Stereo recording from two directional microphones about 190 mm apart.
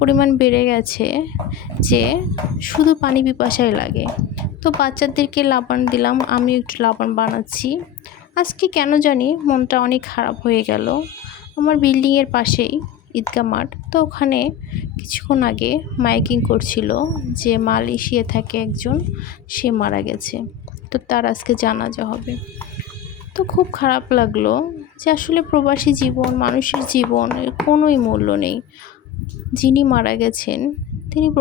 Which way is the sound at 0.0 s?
50° left (ahead or behind).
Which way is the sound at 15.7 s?
55° left (ahead or behind).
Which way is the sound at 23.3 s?
50° left (ahead or behind).